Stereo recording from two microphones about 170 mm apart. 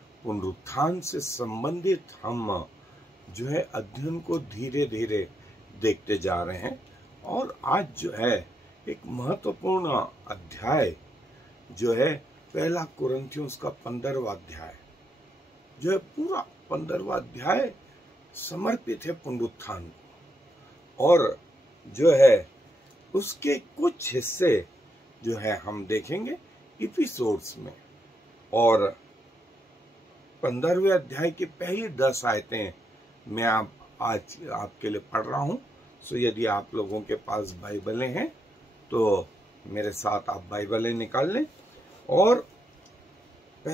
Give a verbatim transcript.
पुनरुत्थान से संबंधित हम जो है अध्ययन को धीरे धीरे देखते जा रहे हैं। और आज जो है एक महत्वपूर्ण अध्याय जो है पहला कुरिन्थियों का पंद्रहवां अध्याय, जो है पूरा पंद्रहवां अध्याय समर्पित है पुनरुत्थान को। और जो है उसके कुछ हिस्से जो है हम देखेंगे एपिसोड्स में। और पंद्रहवें अध्याय की पहली दस आयतें मैं आप आज आपके लिए पढ़ रहा हूं। सो यदि आप लोगों के पास बाइबलें हैं तो मेरे साथ आप बाइबलें निकाल लें और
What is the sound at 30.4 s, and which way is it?
Speech, 15° left (ahead or behind).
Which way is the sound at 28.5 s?
15° left (ahead or behind).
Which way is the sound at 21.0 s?
15° left (ahead or behind).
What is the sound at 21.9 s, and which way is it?
Speech, 15° left (ahead or behind).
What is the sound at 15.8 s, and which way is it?
Speech, 15° left (ahead or behind).